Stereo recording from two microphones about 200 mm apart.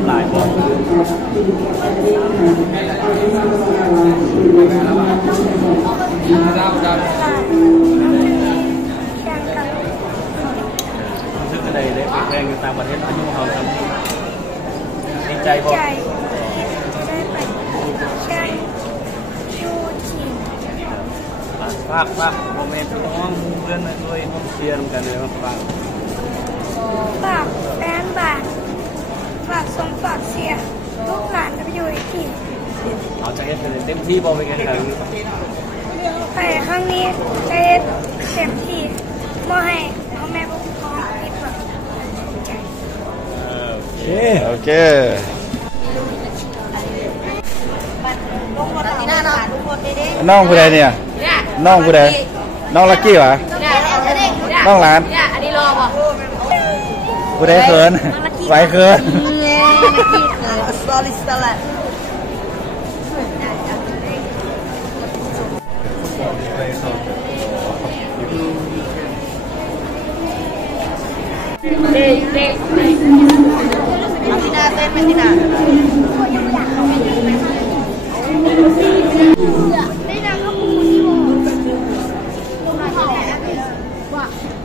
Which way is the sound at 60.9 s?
5° right (ahead or behind).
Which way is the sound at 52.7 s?
5° right (ahead or behind).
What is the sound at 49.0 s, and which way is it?
Chatter, 20° right (ahead or behind).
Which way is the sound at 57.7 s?
15° right (ahead or behind).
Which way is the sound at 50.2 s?
10° right (ahead or behind).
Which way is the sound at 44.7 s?
Centre (ahead or behind).